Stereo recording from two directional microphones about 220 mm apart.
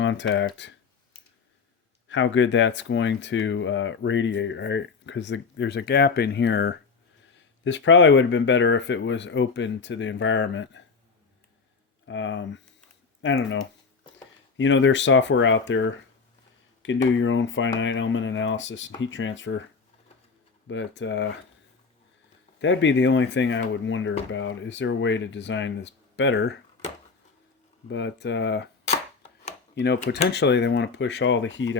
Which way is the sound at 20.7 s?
55° left (ahead or behind).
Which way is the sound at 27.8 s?
55° left (ahead or behind).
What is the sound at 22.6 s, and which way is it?
Speech, 55° left (ahead or behind).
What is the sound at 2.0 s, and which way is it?
Speech, 60° left (ahead or behind).